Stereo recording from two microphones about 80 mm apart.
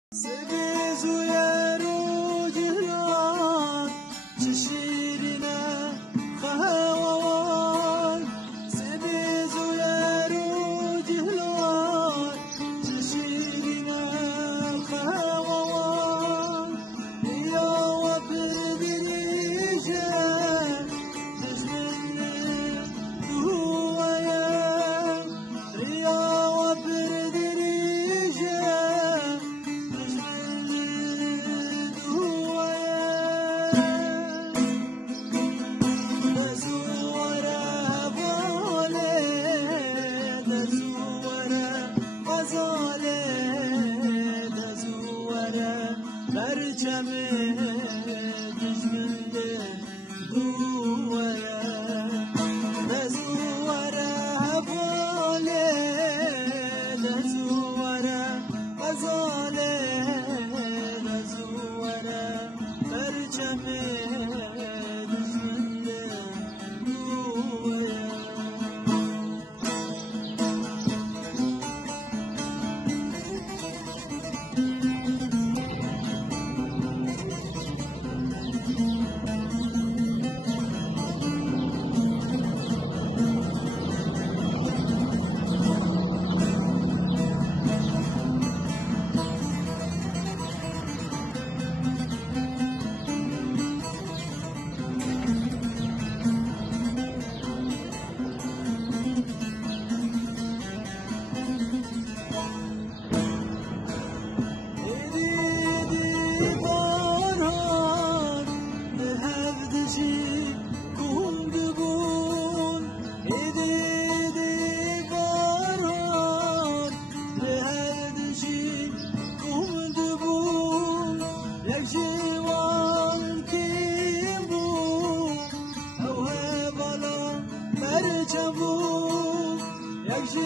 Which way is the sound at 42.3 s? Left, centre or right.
Right.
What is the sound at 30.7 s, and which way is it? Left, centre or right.
Music, right.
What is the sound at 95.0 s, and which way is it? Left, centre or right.
Music, centre.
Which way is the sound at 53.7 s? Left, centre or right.
Right.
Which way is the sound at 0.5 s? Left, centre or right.
Right.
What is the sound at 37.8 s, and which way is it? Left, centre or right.
Music, right.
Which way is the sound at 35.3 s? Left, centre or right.
Right.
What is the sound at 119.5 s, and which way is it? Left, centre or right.
Music, right.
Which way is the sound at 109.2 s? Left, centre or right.
Right.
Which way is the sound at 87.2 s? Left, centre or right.
Right.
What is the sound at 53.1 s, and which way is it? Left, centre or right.
Music, right.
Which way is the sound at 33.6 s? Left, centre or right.
Right.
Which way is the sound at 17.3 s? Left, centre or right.
Right.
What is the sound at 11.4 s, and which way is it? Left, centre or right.
Music, right.